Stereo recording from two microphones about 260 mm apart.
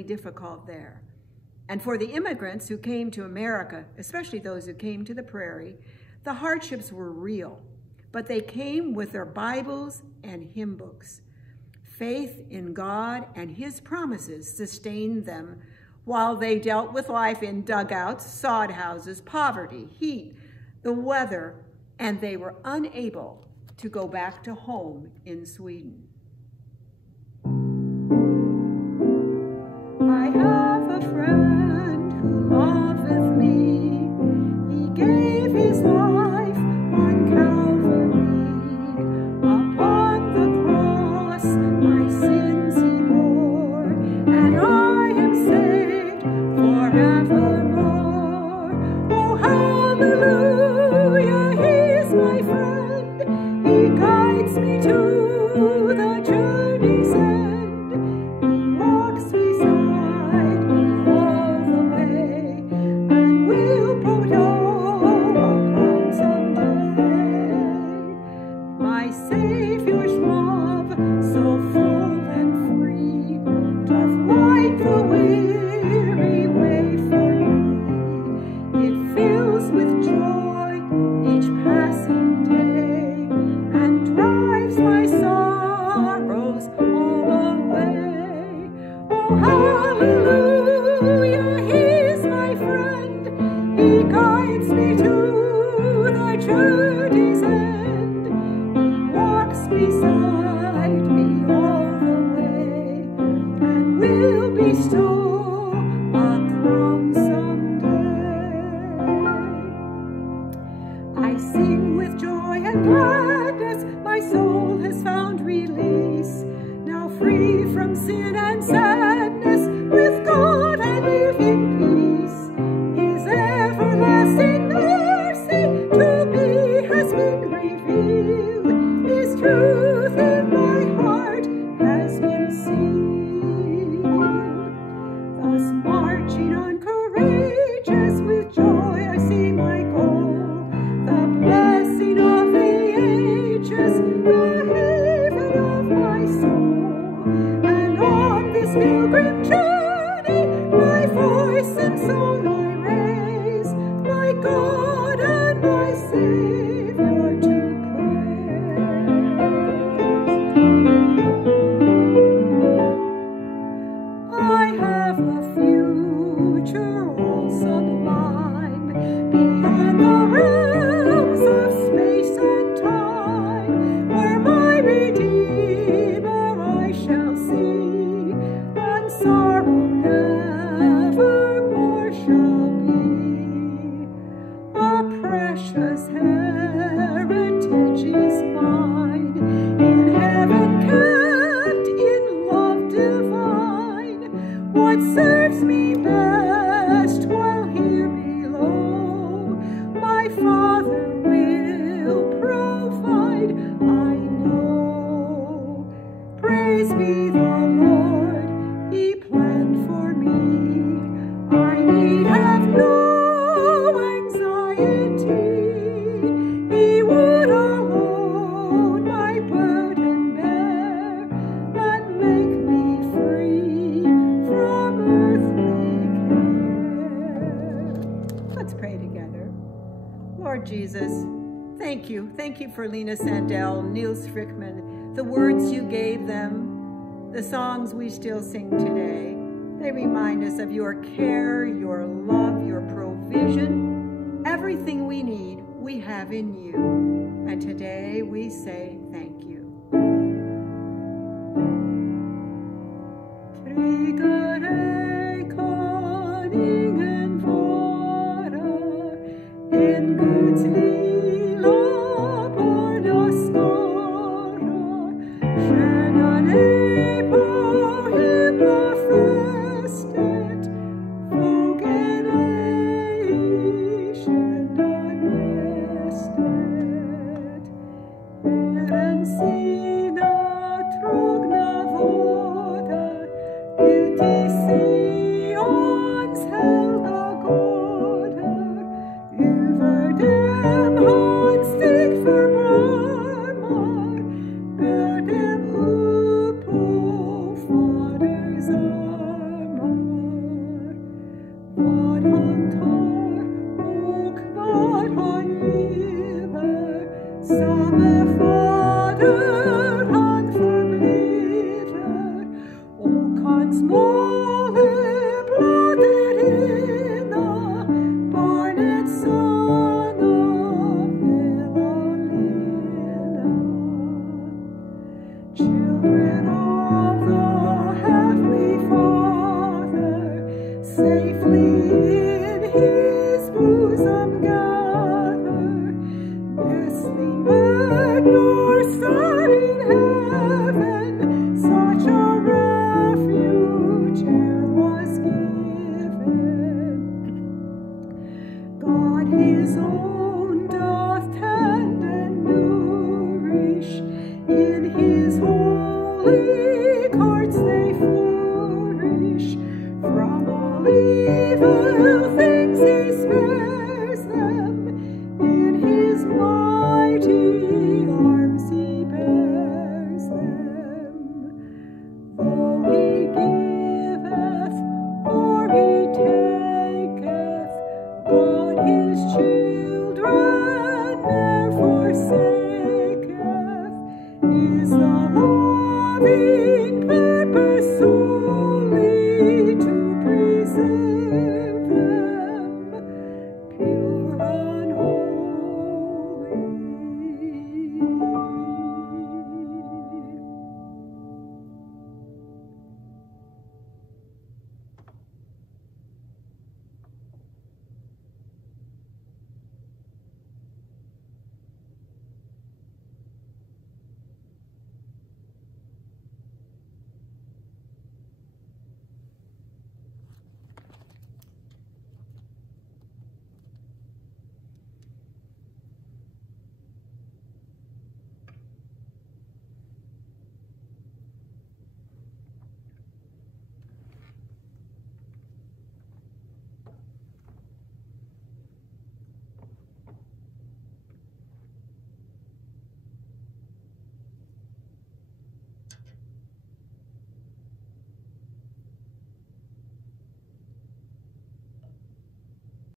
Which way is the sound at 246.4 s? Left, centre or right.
Left.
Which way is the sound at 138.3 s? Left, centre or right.
Left.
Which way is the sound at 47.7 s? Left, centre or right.
Left.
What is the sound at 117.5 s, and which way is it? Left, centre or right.
Music, left.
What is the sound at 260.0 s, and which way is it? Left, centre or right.
Music, left.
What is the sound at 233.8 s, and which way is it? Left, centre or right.
Music, centre.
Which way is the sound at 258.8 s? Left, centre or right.
Centre.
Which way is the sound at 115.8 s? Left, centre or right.
Left.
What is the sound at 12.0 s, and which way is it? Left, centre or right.
A woman's voice, centre.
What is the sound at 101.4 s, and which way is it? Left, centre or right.
Music, left.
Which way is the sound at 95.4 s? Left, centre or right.
Left.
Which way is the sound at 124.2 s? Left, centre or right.
Left.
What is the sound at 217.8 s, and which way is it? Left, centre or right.
Music, left.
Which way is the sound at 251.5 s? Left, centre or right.
Left.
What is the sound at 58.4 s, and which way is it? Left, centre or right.
Music, left.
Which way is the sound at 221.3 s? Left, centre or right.
Left.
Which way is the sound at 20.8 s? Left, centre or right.
Centre.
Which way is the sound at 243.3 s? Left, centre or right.
Left.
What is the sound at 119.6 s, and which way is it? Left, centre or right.
Music, left.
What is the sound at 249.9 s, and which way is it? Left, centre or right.
Music, left.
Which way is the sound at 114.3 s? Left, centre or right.
Left.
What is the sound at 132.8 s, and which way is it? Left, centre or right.
Music, left.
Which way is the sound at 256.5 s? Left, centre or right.
Left.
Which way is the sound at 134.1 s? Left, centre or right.
Left.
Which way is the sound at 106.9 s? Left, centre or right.
Left.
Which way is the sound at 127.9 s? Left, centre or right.
Left.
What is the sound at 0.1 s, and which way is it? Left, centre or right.
A woman's voice, centre.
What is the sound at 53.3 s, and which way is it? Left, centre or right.
Music, left.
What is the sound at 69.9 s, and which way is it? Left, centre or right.
Music, left.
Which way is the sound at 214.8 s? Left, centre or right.
Left.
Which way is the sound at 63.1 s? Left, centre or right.
Left.